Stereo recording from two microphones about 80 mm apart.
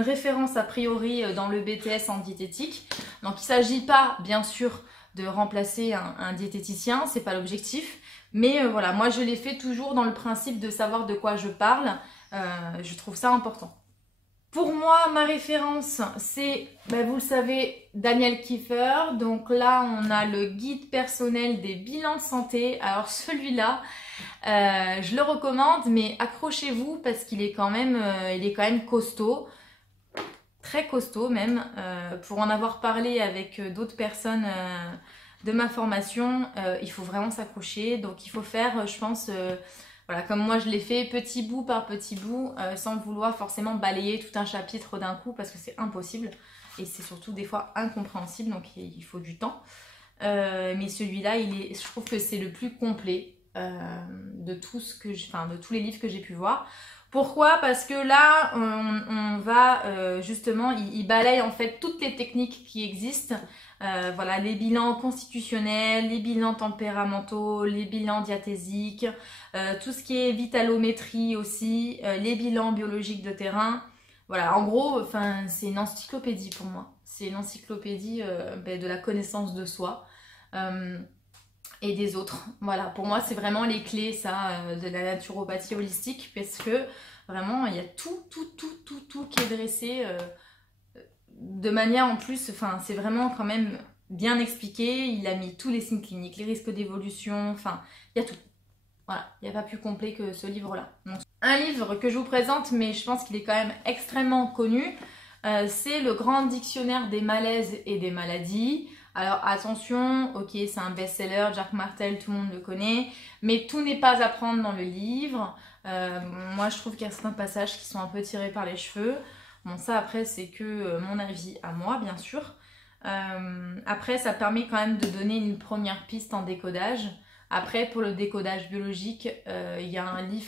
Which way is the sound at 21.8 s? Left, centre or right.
Centre.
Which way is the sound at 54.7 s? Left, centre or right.
Centre.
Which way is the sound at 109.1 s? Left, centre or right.
Centre.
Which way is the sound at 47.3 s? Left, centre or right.
Centre.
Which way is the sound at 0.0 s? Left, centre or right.
Centre.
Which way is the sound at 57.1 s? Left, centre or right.
Centre.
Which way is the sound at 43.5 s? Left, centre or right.
Centre.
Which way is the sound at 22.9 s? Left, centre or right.
Centre.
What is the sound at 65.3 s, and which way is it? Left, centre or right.
Speech, centre.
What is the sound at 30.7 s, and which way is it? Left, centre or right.
A woman's voice, centre.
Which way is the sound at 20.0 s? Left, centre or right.
Centre.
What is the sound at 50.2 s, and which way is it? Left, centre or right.
Speech, centre.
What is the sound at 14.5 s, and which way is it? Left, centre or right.
A woman's voice, centre.